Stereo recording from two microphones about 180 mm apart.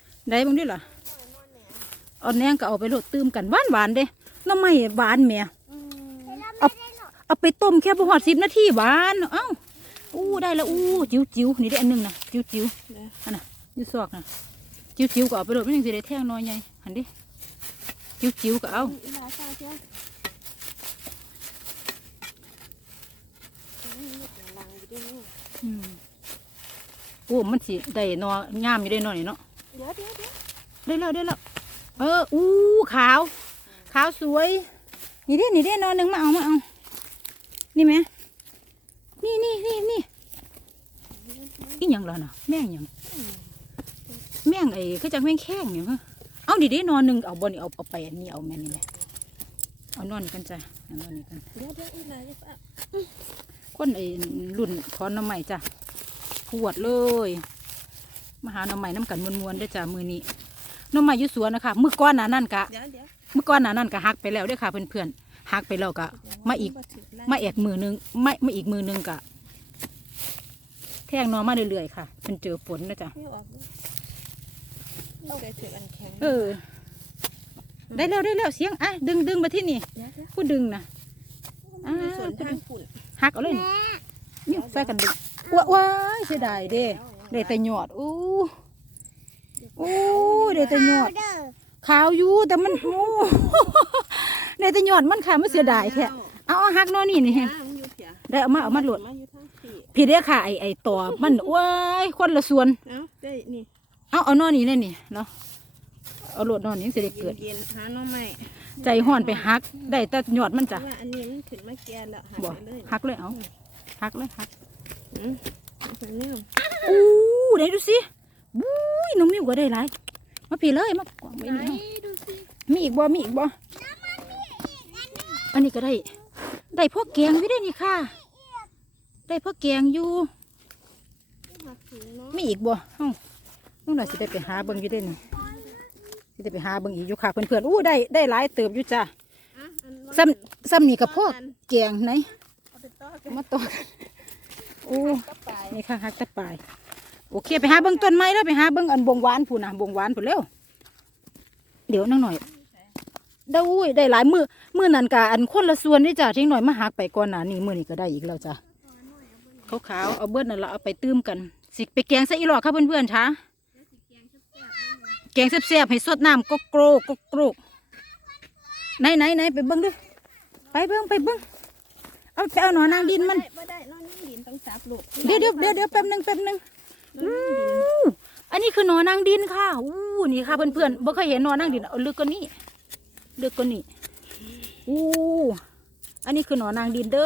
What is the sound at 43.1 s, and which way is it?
Zipper, centre (ahead or behind).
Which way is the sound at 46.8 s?
5° left (ahead or behind).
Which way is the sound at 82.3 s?
50° right (ahead or behind).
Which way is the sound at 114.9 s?
45° right (ahead or behind).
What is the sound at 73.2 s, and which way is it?
Speech, 50° right (ahead or behind).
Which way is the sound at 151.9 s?
5° left (ahead or behind).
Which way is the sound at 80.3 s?
5° right (ahead or behind).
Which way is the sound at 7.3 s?
15° right (ahead or behind).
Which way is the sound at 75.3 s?
45° right (ahead or behind).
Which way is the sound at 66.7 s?
45° right (ahead or behind).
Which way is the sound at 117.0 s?
10° right (ahead or behind).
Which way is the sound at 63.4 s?
5° right (ahead or behind).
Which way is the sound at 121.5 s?
60° right (ahead or behind).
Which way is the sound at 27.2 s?
5° left (ahead or behind).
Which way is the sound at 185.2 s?
10° right (ahead or behind).